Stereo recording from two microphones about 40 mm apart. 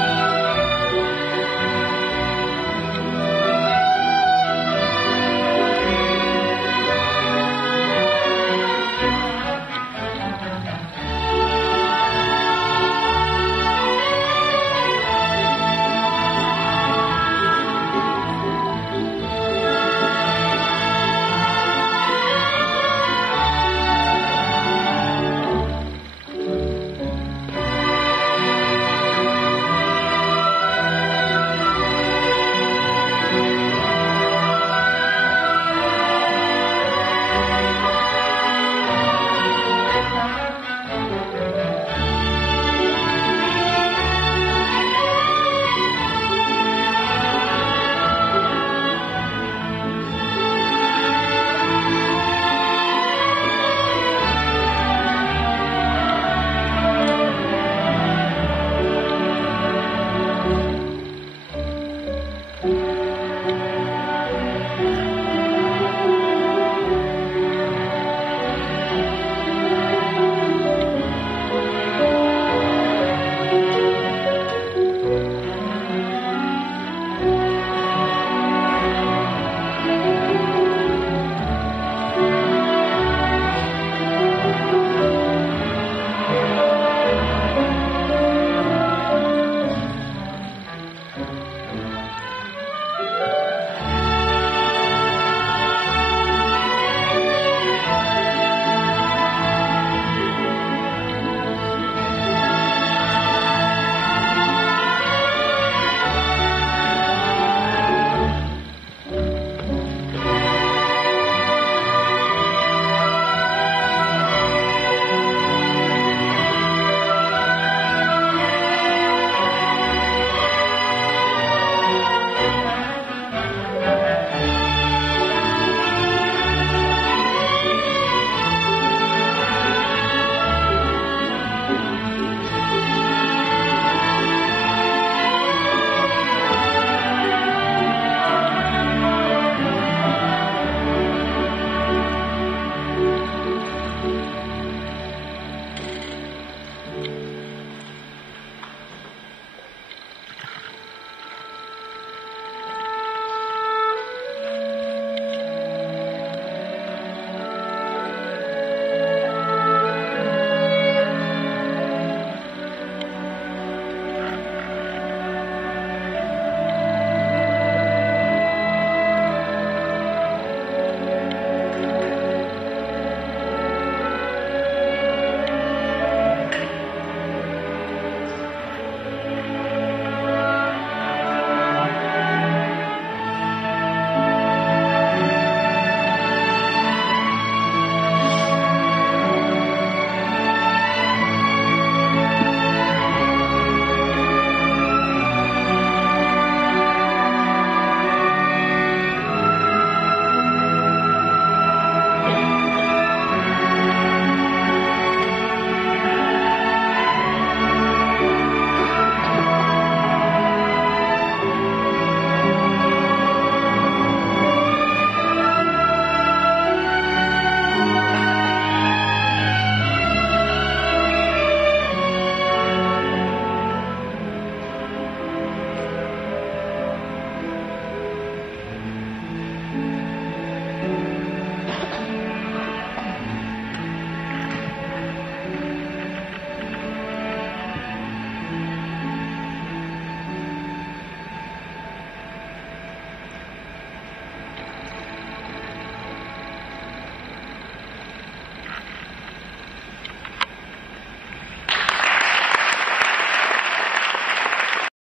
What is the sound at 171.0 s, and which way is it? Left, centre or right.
Music, centre.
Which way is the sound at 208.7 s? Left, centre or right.
Left.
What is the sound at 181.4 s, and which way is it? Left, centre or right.
Music, centre.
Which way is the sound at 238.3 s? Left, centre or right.
Left.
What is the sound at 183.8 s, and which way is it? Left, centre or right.
Music, left.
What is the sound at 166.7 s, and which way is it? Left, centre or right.
Music, left.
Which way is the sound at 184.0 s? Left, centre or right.
Centre.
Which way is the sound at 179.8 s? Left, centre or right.
Centre.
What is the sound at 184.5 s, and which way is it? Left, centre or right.
Music, left.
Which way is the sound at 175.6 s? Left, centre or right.
Left.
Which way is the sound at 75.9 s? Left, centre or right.
Left.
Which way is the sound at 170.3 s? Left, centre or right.
Left.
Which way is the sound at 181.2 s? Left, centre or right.
Left.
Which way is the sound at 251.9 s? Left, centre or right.
Left.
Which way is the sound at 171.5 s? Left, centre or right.
Left.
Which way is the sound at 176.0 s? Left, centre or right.
Left.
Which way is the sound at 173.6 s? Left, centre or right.
Centre.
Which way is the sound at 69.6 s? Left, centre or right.
Left.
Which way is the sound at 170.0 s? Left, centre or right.
Centre.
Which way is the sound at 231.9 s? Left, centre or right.
Left.